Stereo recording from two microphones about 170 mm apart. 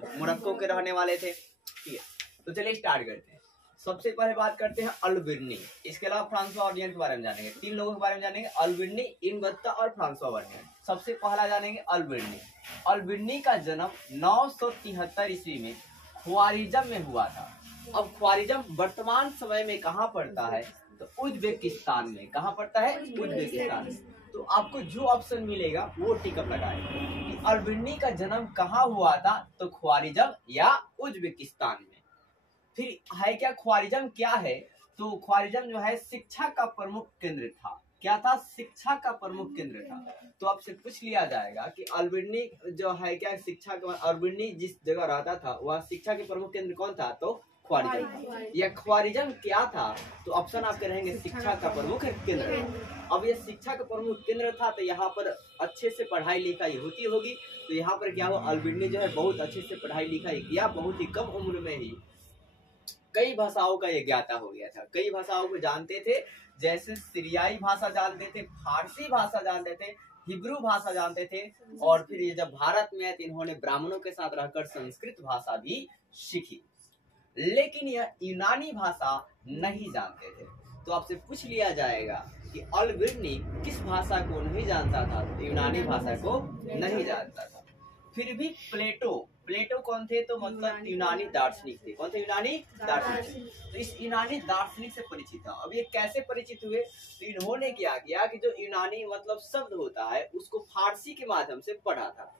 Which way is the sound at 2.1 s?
10° left (ahead or behind).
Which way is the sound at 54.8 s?
30° left (ahead or behind).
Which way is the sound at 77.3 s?
20° left (ahead or behind).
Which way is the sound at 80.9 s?
30° left (ahead or behind).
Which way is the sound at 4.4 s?
20° left (ahead or behind).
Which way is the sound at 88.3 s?
25° left (ahead or behind).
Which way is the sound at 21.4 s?
15° left (ahead or behind).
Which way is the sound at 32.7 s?
20° left (ahead or behind).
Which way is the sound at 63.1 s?
20° left (ahead or behind).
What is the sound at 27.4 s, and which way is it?
A woman's voice, 20° left (ahead or behind).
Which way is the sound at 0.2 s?
5° left (ahead or behind).